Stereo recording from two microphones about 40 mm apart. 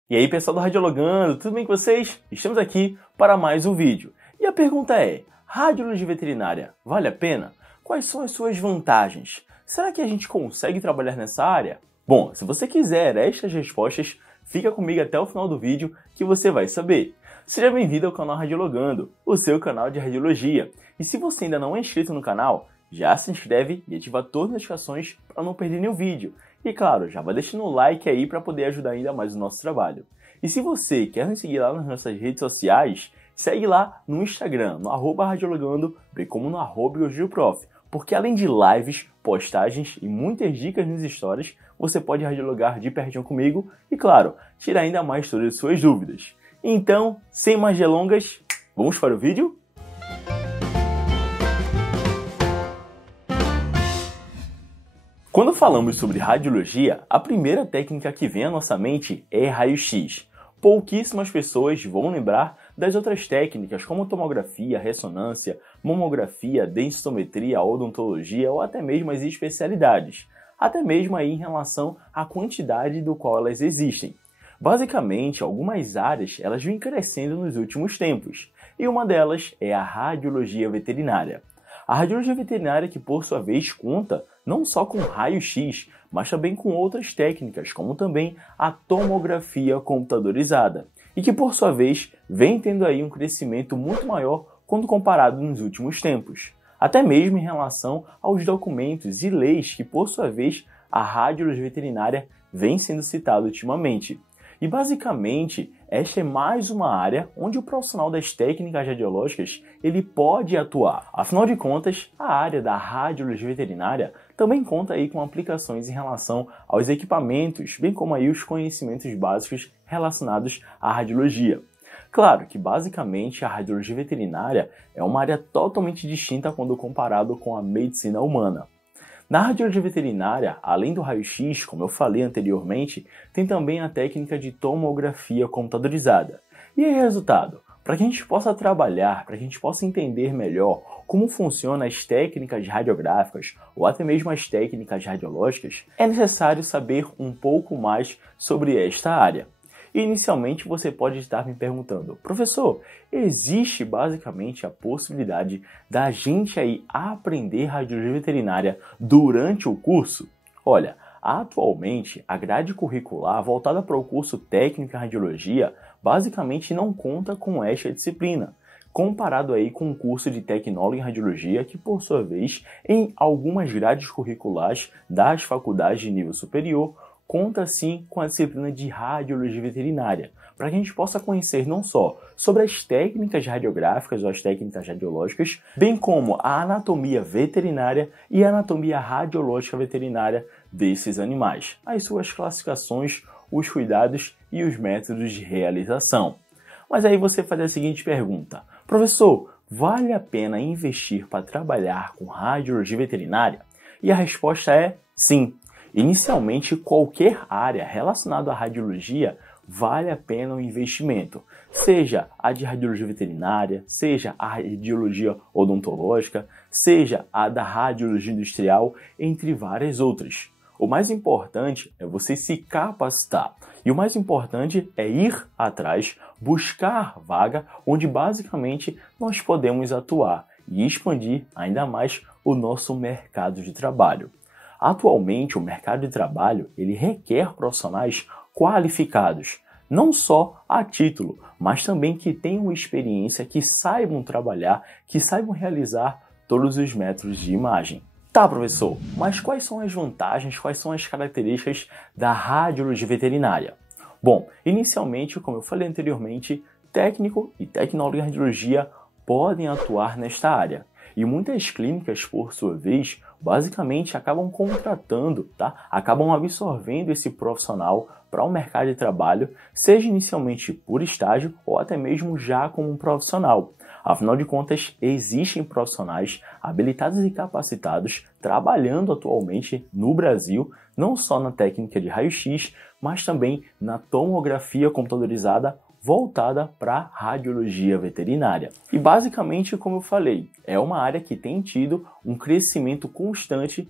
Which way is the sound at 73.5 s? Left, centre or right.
Right.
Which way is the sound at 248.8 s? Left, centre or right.
Right.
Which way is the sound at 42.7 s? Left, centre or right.
Right.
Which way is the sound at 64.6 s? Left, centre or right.
Right.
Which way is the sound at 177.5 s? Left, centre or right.
Right.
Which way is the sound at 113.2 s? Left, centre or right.
Right.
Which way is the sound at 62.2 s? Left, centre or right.
Right.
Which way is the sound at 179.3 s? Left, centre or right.
Right.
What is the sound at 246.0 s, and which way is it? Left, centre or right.
Speech, right.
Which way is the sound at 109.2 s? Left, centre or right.
Right.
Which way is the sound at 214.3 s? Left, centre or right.
Right.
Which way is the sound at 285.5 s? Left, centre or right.
Right.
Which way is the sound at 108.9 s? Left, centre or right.
Right.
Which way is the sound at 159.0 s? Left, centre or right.
Right.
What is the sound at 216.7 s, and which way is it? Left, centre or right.
Speech, right.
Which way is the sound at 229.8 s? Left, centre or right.
Right.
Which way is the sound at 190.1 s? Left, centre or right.
Right.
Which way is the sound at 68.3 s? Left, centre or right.
Right.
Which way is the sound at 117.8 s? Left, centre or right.
Right.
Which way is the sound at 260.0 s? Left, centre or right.
Right.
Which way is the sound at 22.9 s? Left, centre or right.
Right.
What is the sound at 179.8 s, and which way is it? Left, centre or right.
Speech, right.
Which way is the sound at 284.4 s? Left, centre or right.
Right.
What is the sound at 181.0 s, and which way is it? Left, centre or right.
Speech, right.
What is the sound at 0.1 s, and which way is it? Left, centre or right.
Speech, right.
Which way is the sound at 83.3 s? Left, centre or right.
Right.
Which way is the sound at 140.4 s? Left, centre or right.
Right.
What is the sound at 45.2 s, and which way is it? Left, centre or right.
Speech, right.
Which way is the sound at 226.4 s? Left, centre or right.
Right.